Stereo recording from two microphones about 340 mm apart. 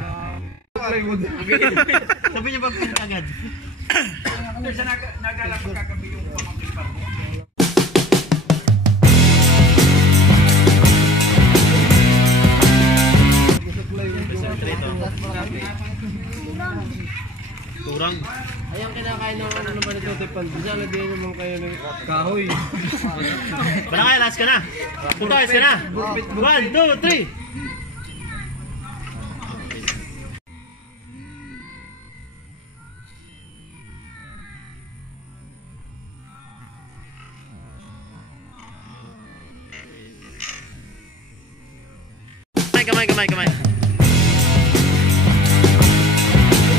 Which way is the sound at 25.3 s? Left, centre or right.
Left.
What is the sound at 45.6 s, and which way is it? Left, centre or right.
Music, centre.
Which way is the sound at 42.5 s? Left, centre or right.
Centre.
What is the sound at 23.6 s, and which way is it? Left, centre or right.
Chuckle, left.